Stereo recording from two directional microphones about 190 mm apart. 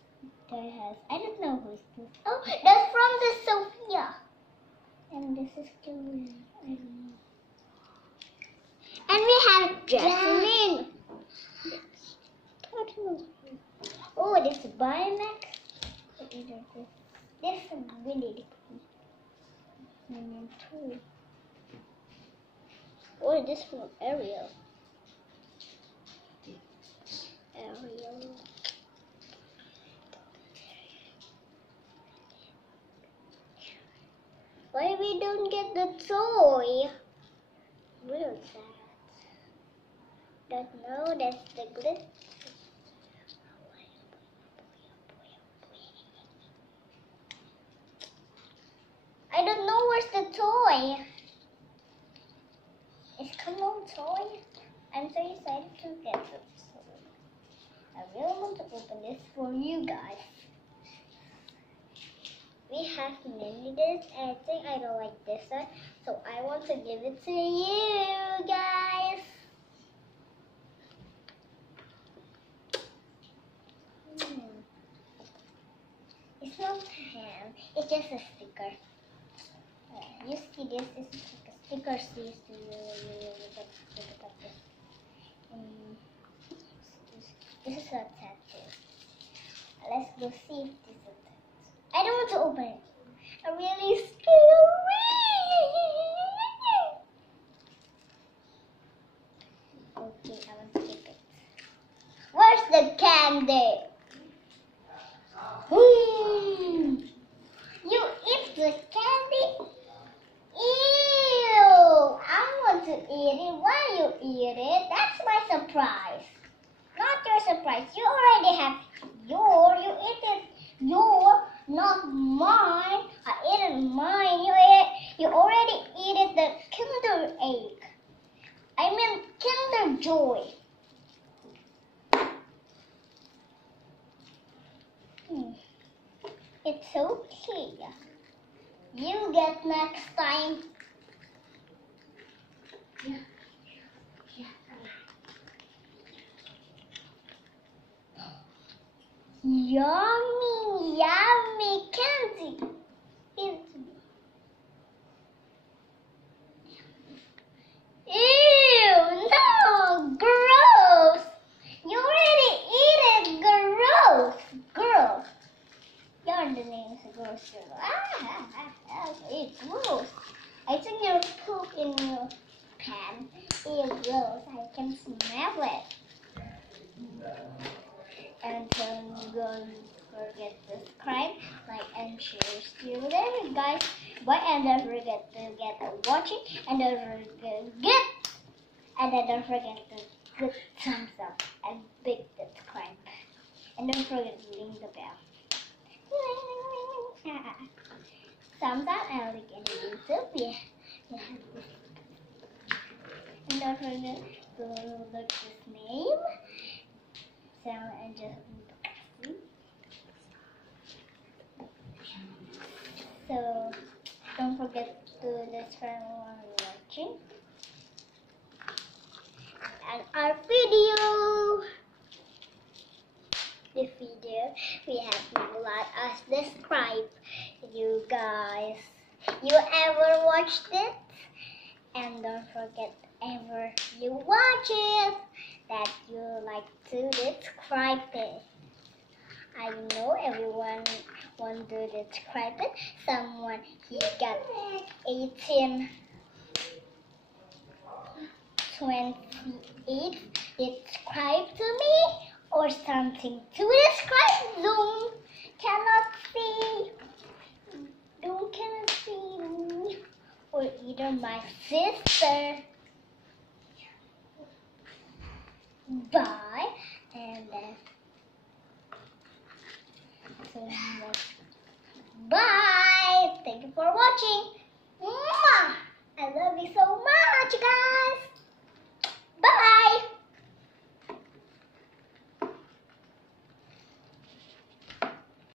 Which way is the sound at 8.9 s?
10° right (ahead or behind).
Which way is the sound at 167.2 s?
10° right (ahead or behind).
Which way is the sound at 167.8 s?
15° right (ahead or behind).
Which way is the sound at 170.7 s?
15° right (ahead or behind).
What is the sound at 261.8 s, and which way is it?
Hands, 5° right (ahead or behind).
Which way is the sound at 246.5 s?
30° right (ahead or behind).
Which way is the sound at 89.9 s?
5° right (ahead or behind).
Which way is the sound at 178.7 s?
30° right (ahead or behind).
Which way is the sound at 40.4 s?
Centre (ahead or behind).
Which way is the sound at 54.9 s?
Centre (ahead or behind).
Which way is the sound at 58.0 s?
5° right (ahead or behind).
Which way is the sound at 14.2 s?
5° left (ahead or behind).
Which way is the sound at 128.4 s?
Centre (ahead or behind).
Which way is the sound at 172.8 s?
5° right (ahead or behind).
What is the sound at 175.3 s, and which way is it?
A child's voice, centre (ahead or behind).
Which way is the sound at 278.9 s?
5° right (ahead or behind).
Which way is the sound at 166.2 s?
10° right (ahead or behind).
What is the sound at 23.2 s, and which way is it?
A child's voice, 5° right (ahead or behind).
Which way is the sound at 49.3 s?
5° right (ahead or behind).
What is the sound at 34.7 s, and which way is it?
Child singing, 5° right (ahead or behind).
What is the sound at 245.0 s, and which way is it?
A child's voice, centre (ahead or behind).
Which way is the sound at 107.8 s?
40° right (ahead or behind).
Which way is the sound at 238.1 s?
5° right (ahead or behind).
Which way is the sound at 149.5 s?
10° right (ahead or behind).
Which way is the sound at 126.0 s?
5° right (ahead or behind).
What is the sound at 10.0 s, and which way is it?
Child singing, 35° right (ahead or behind).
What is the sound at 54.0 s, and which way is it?
Drip, centre (ahead or behind).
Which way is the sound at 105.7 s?
15° right (ahead or behind).